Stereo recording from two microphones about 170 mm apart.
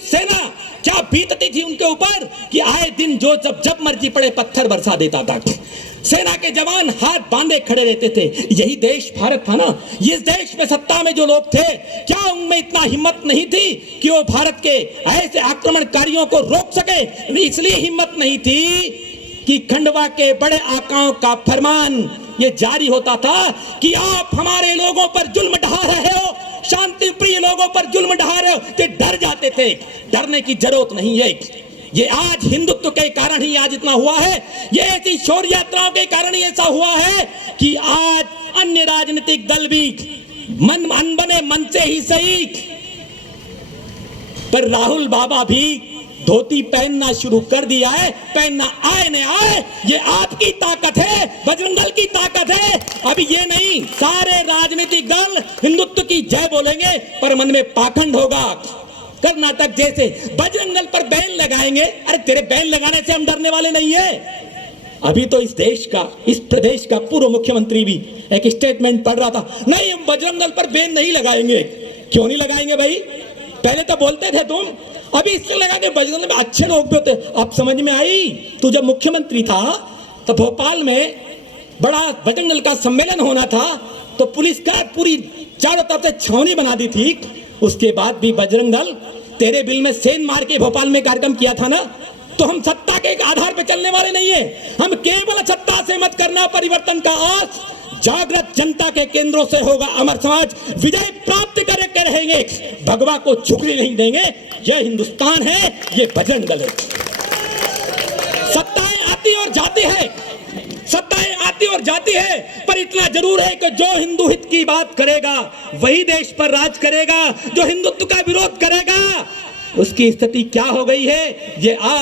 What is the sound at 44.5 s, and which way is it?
A man's voice, 45° right (ahead or behind).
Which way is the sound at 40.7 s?
45° right (ahead or behind).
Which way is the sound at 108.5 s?
40° right (ahead or behind).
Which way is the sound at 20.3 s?
45° right (ahead or behind).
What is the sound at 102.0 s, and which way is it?
A man's voice, 40° right (ahead or behind).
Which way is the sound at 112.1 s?
45° right (ahead or behind).